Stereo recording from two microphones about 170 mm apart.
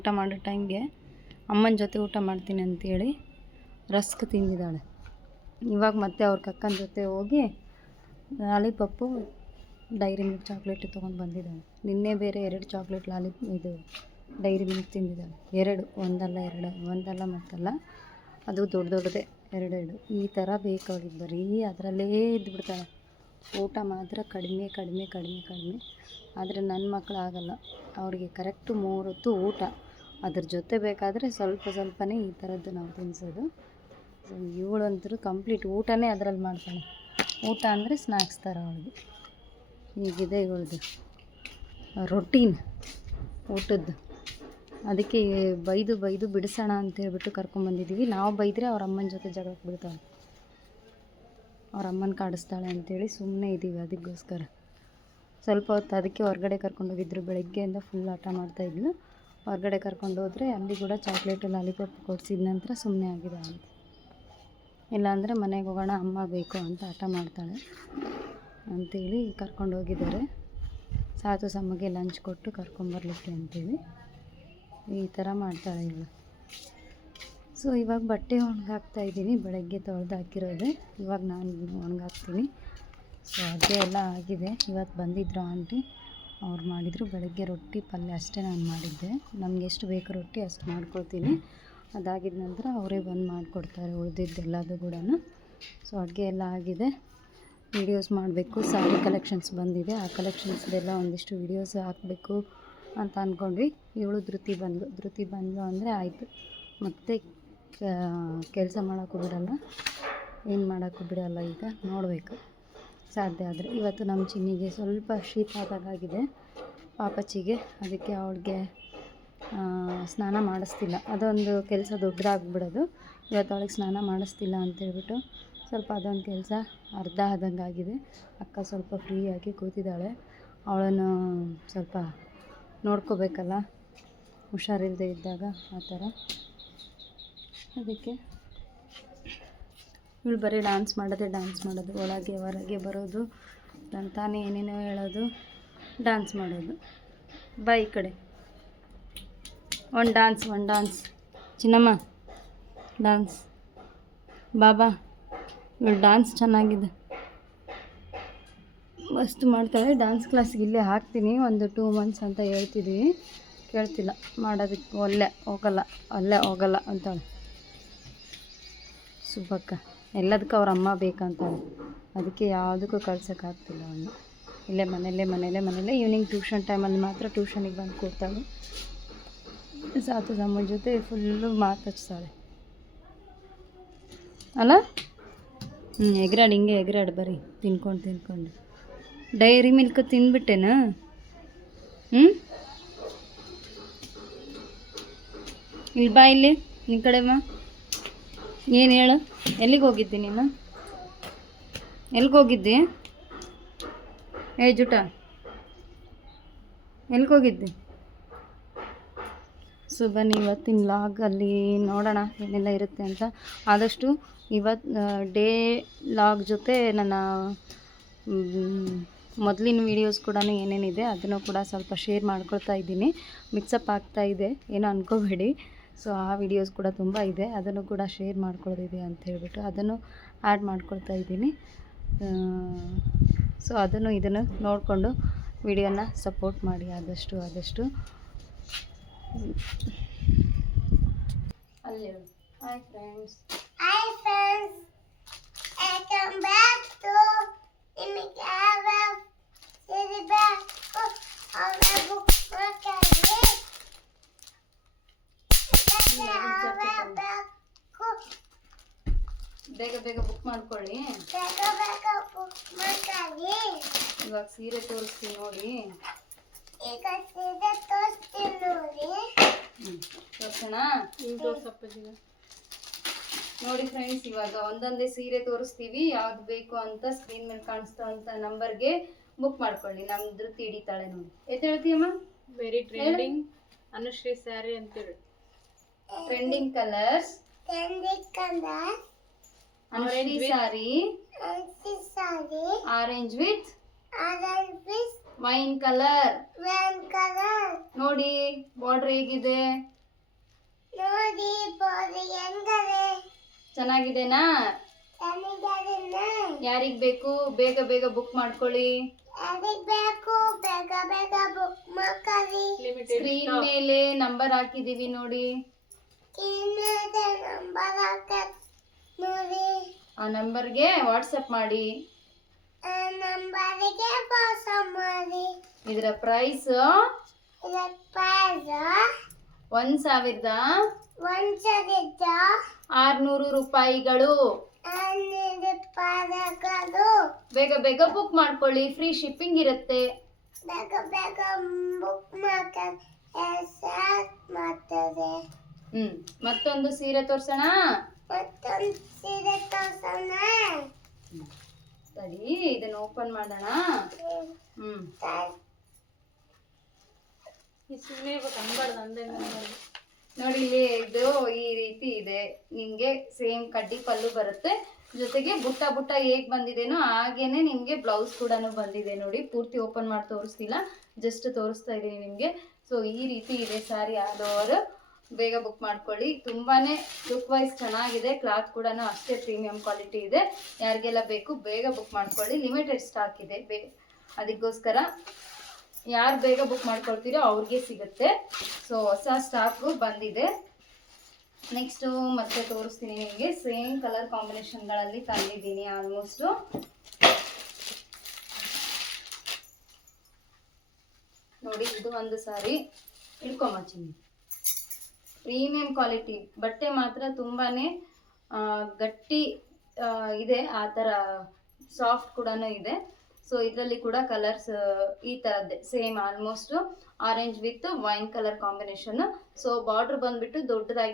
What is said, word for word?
ಊಟ ಮಾಡೋ ಟೈಮ್ಗೆ ಅಮ್ಮನ ಜೊತೆ ಊಟ ಮಾಡ್ತೀನಿ ಅಂತೇಳಿ ರಸ್ಕ್ ತಿಂದಿದ್ದಾಳೆ. ಇವಾಗ ಮತ್ತೆ ಅವ್ರ ಕಕ್ಕನ ಜೊತೆ ಹೋಗಿ ಲಾಲಿಪಪ್ಪು ಡೈರಿ ಮಿಲ್ಕ್ ಚಾಕ್ಲೇಟ್ ತೊಗೊಂಡು ಬಂದಿದ್ದಾಳೆ. ನಿನ್ನೆ ಬೇರೆ ಎರಡು ಚಾಕ್ಲೇಟ್ ಲಾಲಿ ಇದು ಡೈರಿ ಮಿಲ್ಕ್ ತಿಂದಿದ್ದಾಳೆ. ಎರಡು ಒಂದಲ್ಲ ಎರಡು ಒಂದಲ್ಲ ಮತ್ತಲ್ಲ, ಅದು ದೊಡ್ಡ ದೊಡ್ಡದೇ ಎರಡೆರಡು ಈ ಥರ ಬೇಕು ಅವಳಿಗೆ. ಬರೀ ಅದರಲ್ಲೇ ಇದ್ದುಬಿಡ್ತಾಳೆ. ಊಟ ಮಾತ್ರ ಕಡಿಮೆ ಕಡಿಮೆ ಕಡಿಮೆ ಕಡಿಮೆ. ಆದರೆ ನನ್ನ ಮಕ್ಕಳು ಆಗಲ್ಲ, ಅವ್ರಿಗೆ ಕರೆಕ್ಟು ಮೂರು ಹೊತ್ತು ಊಟ, ಅದ್ರ ಜೊತೆ ಬೇಕಾದರೆ ಸ್ವಲ್ಪ ಸ್ವಲ್ಪನೇ ಈ ಥರದ್ದು ನಾವು ತಿನ್ನಿಸೋದು. ಸೊ ಇವಳಂತರೂ ಕಂಪ್ಲೀಟ್ ಊಟನೇ ಅದರಲ್ಲಿ ಮಾಡ್ತಾಳೆ. ಊಟ ಅಂದರೆ ಸ್ನ್ಯಾಕ್ಸ್ ಥರ ಅವಳಿಗೆ. ಹೀಗಿದೆ ಇವಳದು ರೊಟೀನ್ ಊಟದ್ದು. ಅದಕ್ಕೆ ಬೈದು ಬೈದು ಬಿಡಿಸೋಣ ಅಂತೇಳ್ಬಿಟ್ಟು ಕರ್ಕೊಂಬಂದಿದ್ದೀವಿ. ನಾವು ಬೈದರೆ ಅವ್ರ ಅಮ್ಮನ ಜೊತೆ ಜಗಳಕ್ಕೆ ಬಿಡ್ತಾಳೆ, ಅವ್ರ ಅಮ್ಮನ ಕಾಡಿಸ್ತಾಳೆ ಅಂತೇಳಿ ಸುಮ್ಮನೆ ಇದ್ದೀವಿ. ಅದಕ್ಕೋಸ್ಕರ ಸ್ವಲ್ಪ ಹೊತ್ತು ಅದಕ್ಕೆ ಹೊರಗಡೆ ಕರ್ಕೊಂಡೋಗಿದ್ರು. ಬೆಳಗ್ಗೆಯಿಂದ ಫುಲ್ ಆಟ ಮಾಡ್ತಾಯಿದ್ಲು. ಹೊರಗಡೆ ಕರ್ಕೊಂಡೋದ್ರೆ ಅಲ್ಲಿ ಕೂಡ ಚಾಕ್ಲೇಟು ಲಾಲಿಪಾಪ್ ಕೊಡಿಸಿದ ನಂತರ ಸುಮ್ಮನೆ ಆಗಿದೆ ಅಂತ. ಇಲ್ಲಾಂದರೆ ಮನೆಗೆ ಹೋಗೋಣ ಅಮ್ಮ ಬೇಕು ಅಂತ ಆಟ ಮಾಡ್ತಾಳೆ ಅಂಥೇಳಿ ಕರ್ಕೊಂಡೋಗಿದ್ದಾರೆ. ಸಾತು ಸಮ್ಮಗೆ ಲಂಚ್ ಕೊಟ್ಟು ಕರ್ಕೊಂಬರ್ಲಿಕ್ಕೆ ಅಂತೇಳಿ ಈ ಥರ ಮಾಡ್ತಾಳೆ ಇವಳು. ಸೊ ಇವಾಗ ಬಟ್ಟೆ ಒಣಗಾಕ್ತಾಯಿದ್ದೀನಿ. ಬೆಳಗ್ಗೆ ತೊಳೆದು ಹಾಕಿರೋದೆ ಇವಾಗ ನಾನು ಒಣಗಾಕ್ತೀನಿ. ಸೊ ಅದೇ ಎಲ್ಲ ಆಗಿದೆ. ಇವತ್ತು ಬಂದಿದ್ರು ಆಂಟಿ, ಅವ್ರು ಮಾಡಿದರು. ಬೆಳಗ್ಗೆ ರೊಟ್ಟಿ ಪಲ್ಯ ಅಷ್ಟೇ ನಾನು ಮಾಡಿದ್ದೆ. ನಮ್ಗೆ ಎಷ್ಟು ಬೇಕು ರೊಟ್ಟಿ ಅಷ್ಟು ಮಾಡ್ಕೊಳ್ತೀನಿ. ಅದಾಗಿದ ನಂತರ ಅವರೇ ಬಂದು ಮಾಡಿಕೊಡ್ತಾರೆ ಉಳಿದಿದ್ದೆಲ್ಲದು ಕೂಡ. ಸೊ ಅಡುಗೆ ಎಲ್ಲ ಆಗಿದೆ. ವೀಡಿಯೋಸ್ ಮಾಡಬೇಕು. ಸ್ಯಾರಿ ಕಲೆಕ್ಷನ್ಸ್ ಬಂದಿದೆ, ಆ ಕಲೆಕ್ಷನ್ಸ್ದೆಲ್ಲ ಒಂದಿಷ್ಟು ವೀಡಿಯೋಸ್ ಹಾಕಬೇಕು ಅಂತ ಅಂದ್ಕೊಂಡ್ವಿ. ಇವಳು ಧೃತಿ ಬಂದಳು. ಧೃತಿ ಬಂದಳು ಅಂದರೆ ಆಯಿತು, ಮತ್ತು ಕೆಲಸ ಮಾಡೋಕ್ಕೂ ಬಿಡಲ್ಲ, ಏನು ಮಾಡೋಕ್ಕೂ ಬಿಡಲ್ಲ. ಈಗ ನೋಡಬೇಕು ಸಾಧ್ಯ ಆದರೆ. ಇವತ್ತು ನಮ್ಮ ಚಿನ್ನಿಗೆ ಸ್ವಲ್ಪ ಶೀತ ಆದಾಗಿದೆ ಪಾಪಚ್ಚಿಗೆ. ಅದಕ್ಕೆ ಅವಳಿಗೆ ಸ್ನಾನ ಮಾಡಿಸ್ತಿಲ್ಲ. ಅದೊಂದು ಕೆಲಸ ದೊಡ್ಡದಾಗ್ಬಿಡೋದು. ಇವತ್ತು ಅವಳಿಗೆ ಸ್ನಾನ ಮಾಡಿಸ್ತಿಲ್ಲ ಅಂತೇಳ್ಬಿಟ್ಟು ಸ್ವಲ್ಪ ಅದೊಂದು ಕೆಲಸ ಅರ್ಧ ಆದಂಗೆ ಆಗಿದೆ. ಅಕ್ಕ ಸ್ವಲ್ಪ ಫ್ರೀಯಾಗಿ ಕೂತಿದ್ದಾಳೆ. ಅವಳನ್ನು ಸ್ವಲ್ಪ ನೋಡ್ಕೋಬೇಕಲ್ಲ, ಹುಷಾರಿಲ್ಲದೆ ಇದ್ದಾಗ ಆ ಥರ. ಅದಕ್ಕೆ ಇವಳು ಬರೀ ಡ್ಯಾನ್ಸ್ ಮಾಡೋದೇ ಡ್ಯಾನ್ಸ್ ಮಾಡೋದು, ಒಳಗೆ ಹೊರಗೆ ಬರೋದು, ತಾನೇ ಏನೇನೋ ಹೇಳೋದು, ಡ್ಯಾನ್ಸ್ ಮಾಡೋದು. ಬಾ ಈ ಕಡೆ, ಒಂದು ಡ್ಯಾನ್ಸ್ ಒಂದು ಡ್ಯಾನ್ಸ್ ಚಿನ್ನಮ್ಮ ಡ್ಯಾನ್ಸ್. ಬಾಬಾ ಇವಳು ಡ್ಯಾನ್ಸ್ ಚೆನ್ನಾಗಿದೆ, ಮಸ್ತ್ ಮಾಡ್ತಾಳೆ. ಡ್ಯಾನ್ಸ್ ಕ್ಲಾಸಿಗೆ ಇಲ್ಲೇ ಹಾಕ್ತೀನಿ ಒಂದು ಟೂ ಮಂತ್ಸ್ ಅಂತ ಹೇಳ್ತಿದ್ದೀವಿ. ಕೇಳ್ತಿಲ್ಲ, ಮಾಡೋದಕ್ಕೆ ಒಳ್ಳೆ ಹೋಗಲ್ಲ ಅಲ್ಲೇ ಹೋಗಲ್ಲ ಅಂತಾಳೆ ಸುಬ್ಬಕ್ಕ. ಎಲ್ಲದಕ್ಕೂ ಅವ್ರ ಅಮ್ಮ ಬೇಕಂತಾಳೆ. ಅದಕ್ಕೆ ಯಾವುದಕ್ಕೂ ಕಳ್ಸೋಕ್ಕಾಗ್ತಿಲ್ಲ ಅವನ್ನ. ಇಲ್ಲೇ ಮನೆಯಲ್ಲೇ ಮನೆಯಲ್ಲೇ ಮನೆಯಲ್ಲೇ ಈವ್ನಿಂಗ್ ಟ್ಯೂಷನ್ ಟೈಮಲ್ಲಿ ಮಾತ್ರ ಟ್ಯೂಷನಿಗೆ ಬಂದು ಕೂರ್ತಾಳೆ. ಸಾತು ಸಮ್ಮನ ಜೊತೆ ಫುಲ್ಲು ಮಾತಾಡ್ತಾಳೆ ಅಲ್ಲ. ಹ್ಞೂ ಎಗ್ರಾಡ್ ಹಿಂಗೆ ಎಗ್ರಾಡ್ ಬರೀ ತಿನ್ಕೊಂಡು ತಿನ್ಕೊಂಡು. Dairy milk ತಿಂದ್ಬಿಟ್ಟೆನಾ? ಹ್ಞೂ ಇಲ್ಲಿ ಬಾ, ಇಲ್ಲಿ ಈ ಕಡೆ ಬಾ. ಏನು ಹೇಳು, ಎಲ್ಲಿಗೆ ಹೋಗಿದ್ದಿ ನೀನು? ಎಲ್ಲಿಗೆ ಹೋಗಿದ್ದಿ? ಏ ಜುಟ, ಎಲ್ಲಿಗೆ ಹೋಗಿದ್ದಿ? ಸೊ ಬನ್ನಿ ಇವತ್ತಿನ ಲಾಗಲ್ಲಿ ನೋಡೋಣ ಏನೆಲ್ಲ ಇರುತ್ತೆ ಅಂತ. ಆದಷ್ಟು ಇವತ್ತು ಡೇ ಲಾಗ್ ಜೊತೆ ನನ್ನ ಮೊದಲಿನ ವೀಡಿಯೋಸ್ ಕೂಡ ಏನೇನಿದೆ ಅದನ್ನು ಕೂಡ ಸ್ವಲ್ಪ ಶೇರ್ ಮಾಡ್ಕೊಳ್ತಾ ಇದ್ದೀನಿ. ಮಿಕ್ಸಪ್ ಆಗ್ತಾ ಇದೆ, ಏನೋ ಅನ್ಕೋಬೇಡಿ. ಸೊ ಆ ವಿಡಿಯೋಸ್ ಕೂಡ ತುಂಬ ಇದೆ, ಅದನ್ನು ಕೂಡ ಶೇರ್ ಮಾಡ್ಕೊಳ್ಳೋದಿದೆ ಅಂತ ಹೇಳ್ಬಿಟ್ಟು ಅದನ್ನು ಆ್ಯಡ್ ಮಾಡ್ಕೊಳ್ತಾ ಇದ್ದೀನಿ. ಸೊ ಅದನ್ನು ಇದನ್ನು ನೋಡಿಕೊಂಡು ವಿಡಿಯೋನ ಸಪೋರ್ಟ್ ಮಾಡಿ ಆದಷ್ಟು ಆದಷ್ಟು ಅಲ್ಲಿ. Hi friends, hi friends, welcome back to ನಿಮಗೆ ಬೇಗ ಬೇಗ ಬುಕ್ ಮಾಡ್ಕೊಳ್ಳಿ. ಇವಾಗ ಸೀರೆ ತೋರಿಸ್ತೀನಿ ನೋಡಿ. ಈಗ ಸೀರೆ ತೋರಿಸ್ತೀನಿ ನೋಡಿ. ತೋರ್ಸೋಣ ನೋಡಿ ಫ್ರೆಂಡ್ಸ್. ಇವಾಗ ಒಂದೊಂದೇ ಸೀರೆ ತೋರಿಸ್ತೀವಿ. ಯಾವ್ದು ಬೇಕು ಅಂತ ಸ್ಕ್ರೀನ್ ಮೇಲೆ ಕಾಣಿಸ್ತಾ ಅಂತ ನಂಬರ್ಗೆ ಬುಕ್ ಮಾಡ್ಕೊಳ್ಳಿ. ನಮ್ದು ಹಿಡಿತಾಳೆ ನೋಡಿ. ಎತ್ ಹೇಳ್ತೀಯಮ್ಮ? ವೆರಿ ಟ್ರೆಂಡಿಂಗ್ ಅನುಶ್ರೀ ಸ್ಯಾರಿ ಅಂತೇಳಿ. Trending colours, trending colour Anushree sari, Anushree sari orange with orange with wine colour, wine colour. ನೋಡಿ ಬಾರ್ಡರ್ ಹೇಗಿದೆ ನೋಡಿ. ಬಾರ್ಡರ್ ಹೆಂಗಿದೆ? ಚೆನ್ನಾಗಿದೆನಾ? ಚೆನ್ನಾಗಿದೆನಾ? ಯಾರಿಗೆ ಬೇಕು ಬೇಗ ಬೇಗ ಬುಕ್ ಮಾಡ್ಕೊಳ್ಳಿ. ಯಾರಿಗೆ ಬೇಕು ಬೇಗ ಬೇಗ ಬುಕ್ ಮಾಡ್ಕೊಳ್ಳಿ. ಸ್ಕ್ರೀನ್ ಮೇಲೆ ನಂಬರ್ ಹಾಕಿದೀವಿ ನೋಡಿ. ನಂಬರ್ ಹಾಕಿ ನೋಡಿ. ಆ ನಂಬರ್ಗೆ ವಾಟ್ಸಪ್ ಮಾಡಿ. ಆ ನಂಬರ್ಗೆ ವಾಟ್ಸಪ್ ಮಾಡಿ. ಇದರ ಪ್ರೈಸ್ ಇದರ ಪ್ರೈಸ್ ಒಂದು ಸಾವಿರದ ಒಂದು ಸಾವಿರದ ಆರುನೂರು ರೂಪಾಯಿಗಳು. ಬೇಗ ಬೇಗ ಬುಕ್ ಮಾಡ್ಕೊಳ್ಳಿ. ಫ್ರೀ ಶಿಪ್ಪಿಂಗ್ ಇರುತ್ತೆ. ಬೇಗ ಬೇಗ ಬುಕ್ ಮಾಡ್ತಾರೆ. ಹ್ಮ್ ಮತ್ತೊಂದು ಸೀರೆ ತೋರ್ಸೋಣ. ಮತ್ತೊಂದು ಸೀರೆ ತೋರ್ಸೋಣ. ಸರಿ, ಇದನ್ನ ಓಪನ್ ಮಾಡೋಣ. ಹ್ಮ್ ನೋಡಿ ಇಲ್ಲಿ ಇದು ಈ ರೀತಿ ಇದೆ. ನಿಮ್ಗೆ ಸೇಮ್ ಕಡ್ಡಿ ಪಲ್ಲು ಬರುತ್ತೆ. ಜೊತೆಗೆ ಬುಟ್ಟ ಬುಟ್ಟ ಹೇಗ್ ಬಂದಿದೆನೋ ಹಾಗೇನೆ ನಿಮ್ಗೆ ಬ್ಲೌಸ್ ಕೂಡ ಬಂದಿದೆ ನೋಡಿ. ಪೂರ್ತಿ ಓಪನ್ ಮಾಡಿ ತೋರಿಸ್ತಿಲ್ಲ, ಜಸ್ಟ್ ತೋರಿಸ್ತಾ ಇದೀನಿ ನಿಮ್ಗೆ. ಸೊ ಈ ರೀತಿ ಇದೆ ಸ್ಯಾರಿ ಆಲ್ ಓವರ್. ಬೇಗ ಬುಕ್ ಮಾಡ್ಕೊಳ್ಳಿ. ತುಂಬಾನೇ ಲುಕ್ ವೈಸ್ ಚೆನ್ನಾಗಿದೆ. ಕ್ಲಾತ್ ಕೂಡ ಅಷ್ಟೇ ಪ್ರೀಮಿಯಂ ಕ್ವಾಲಿಟಿ ಇದೆ. ಯಾರಿಗೆಲ್ಲ ಬೇಕು ಬೇಗ ಬುಕ್ ಮಾಡ್ಕೊಳ್ಳಿ. ಲಿಮಿಟೆಡ್ ಸ್ಟಾಕ್ ಇದೆ. ಬೇ ಅದಕ್ಕೋಸ್ಕರ ಯಾರು ಬೇಗ ಬುಕ್ ಮಾಡ್ಕೊಳ್ತೀರೋ ಅವ್ರಿಗೆ ಸಿಗುತ್ತೆ. ಸೊ ಹೊಸ ಸ್ಟಾಕು ಬಂದಿದೆ. ನೆಕ್ಸ್ಟು ಮತ್ತೆ ತೋರಿಸ್ತೀನಿ ನಿಮಗೆ. ಸೇಮ್ ಕಲರ್ ಕಾಂಬಿನೇಷನ್ಗಳಲ್ಲಿ ತಂದಿದ್ದೀನಿ ಆಲ್ಮೋಸ್ಟು. ನೋಡಿ ಇದು ಒಂದು ಸಾರಿ ಇಟ್ಕೊಂಬಚ್ಚಿನಿ. ಪ್ರೀಮಿಯಂ ಕ್ವಾಲಿಟಿ ಬಟ್ಟೆ ಮಾತ್ರ ತುಂಬಾನೇ ಗಟ್ಟಿ ಇದೆ. ಆ ಥರ ಸಾಫ್ಟ್ ಕೂಡ ಇದೆ. ಸೊ ಇದರಲ್ಲಿ ಕೂಡ ಕಲರ್ಸ್ ಈ ಥರದ್ದೇ same almost orange with wine colour combination. So border ಬಂದ್ಬಿಟ್ಟು ದೊಡ್ಡದಾಗಿ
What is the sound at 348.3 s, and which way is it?
A child's voice, 10° left (ahead or behind).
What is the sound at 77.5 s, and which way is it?
A woman's voice, 5° left (ahead or behind).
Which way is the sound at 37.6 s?
20° left (ahead or behind).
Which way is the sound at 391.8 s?
25° left (ahead or behind).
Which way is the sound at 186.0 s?
45° right (ahead or behind).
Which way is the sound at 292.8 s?
25° left (ahead or behind).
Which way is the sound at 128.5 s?
15° left (ahead or behind).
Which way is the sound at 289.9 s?
25° left (ahead or behind).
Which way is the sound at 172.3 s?
20° left (ahead or behind).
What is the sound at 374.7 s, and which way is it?
Speech, 25° left (ahead or behind).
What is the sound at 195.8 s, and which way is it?
Speech, 45° right (ahead or behind).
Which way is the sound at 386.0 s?
20° left (ahead or behind).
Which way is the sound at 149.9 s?
15° right (ahead or behind).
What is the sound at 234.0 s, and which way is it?
A woman's voice, 5° right (ahead or behind).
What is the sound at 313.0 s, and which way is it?
A woman's voice, 25° left (ahead or behind).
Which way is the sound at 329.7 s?
25° left (ahead or behind).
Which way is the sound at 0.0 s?
5° left (ahead or behind).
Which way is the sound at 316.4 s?
15° left (ahead or behind).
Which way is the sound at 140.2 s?
30° right (ahead or behind).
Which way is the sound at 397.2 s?
55° left (ahead or behind).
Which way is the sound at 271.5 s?
10° left (ahead or behind).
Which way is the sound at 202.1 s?
40° right (ahead or behind).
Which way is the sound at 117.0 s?
Centre (ahead or behind).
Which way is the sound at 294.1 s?
5° left (ahead or behind).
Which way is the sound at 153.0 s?
50° right (ahead or behind).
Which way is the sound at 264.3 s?
25° left (ahead or behind).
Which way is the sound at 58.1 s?
20° left (ahead or behind).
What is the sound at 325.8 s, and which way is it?
A woman's voice, 25° left (ahead or behind).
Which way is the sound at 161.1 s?
10° left (ahead or behind).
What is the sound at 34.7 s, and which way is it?
Speech, 15° left (ahead or behind).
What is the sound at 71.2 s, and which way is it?
Speech, 5° left (ahead or behind).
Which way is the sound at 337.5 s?
25° left (ahead or behind).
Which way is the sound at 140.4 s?
25° right (ahead or behind).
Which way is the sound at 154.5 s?
55° right (ahead or behind).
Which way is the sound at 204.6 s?
70° right (ahead or behind).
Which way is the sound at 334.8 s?
10° left (ahead or behind).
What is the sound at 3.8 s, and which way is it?
A woman's voice, 25° right (ahead or behind).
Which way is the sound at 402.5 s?
20° left (ahead or behind).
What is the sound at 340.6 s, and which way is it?
A child's voice, 10° left (ahead or behind).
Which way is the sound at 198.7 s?
50° right (ahead or behind).